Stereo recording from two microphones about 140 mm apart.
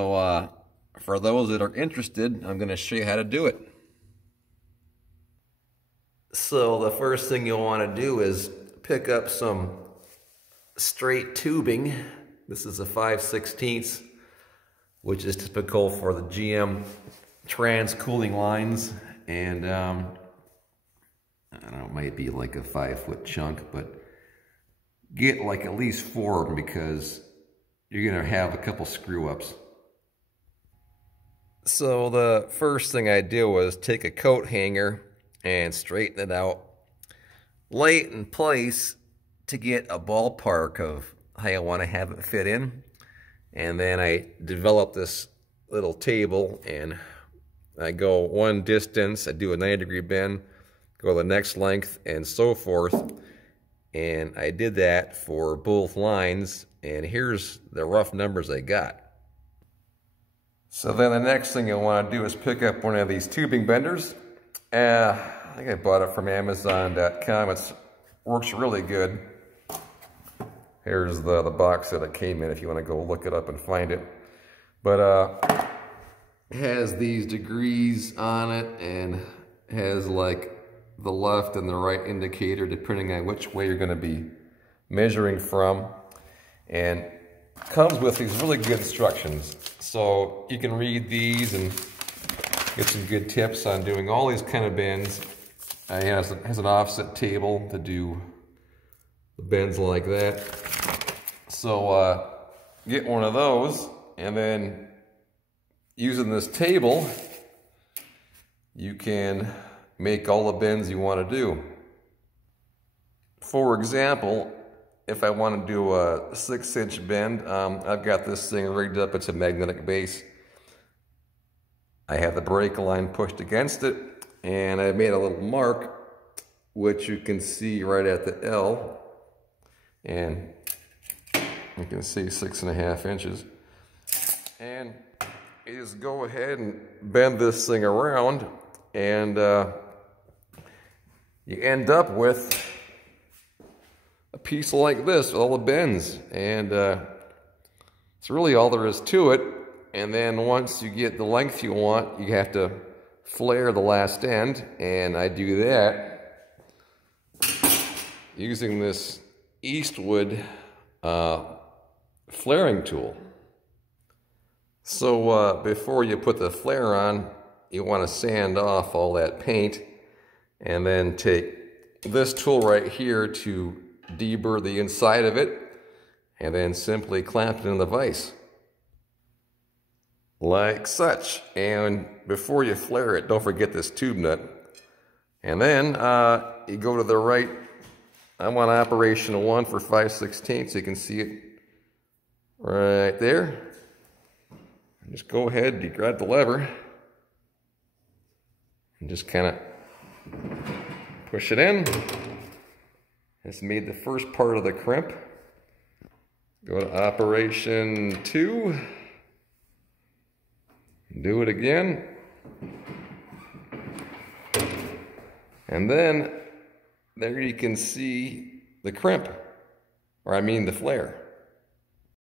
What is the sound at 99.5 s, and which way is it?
Speech, 5° right (ahead or behind).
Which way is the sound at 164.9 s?
Centre (ahead or behind).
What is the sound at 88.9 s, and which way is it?
Speech, 15° right (ahead or behind).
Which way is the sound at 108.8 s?
Centre (ahead or behind).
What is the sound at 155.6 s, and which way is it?
Speech, 25° right (ahead or behind).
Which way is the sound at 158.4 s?
Centre (ahead or behind).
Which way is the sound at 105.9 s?
10° right (ahead or behind).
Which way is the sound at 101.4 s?
5° right (ahead or behind).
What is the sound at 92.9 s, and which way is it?
Speech, 10° right (ahead or behind).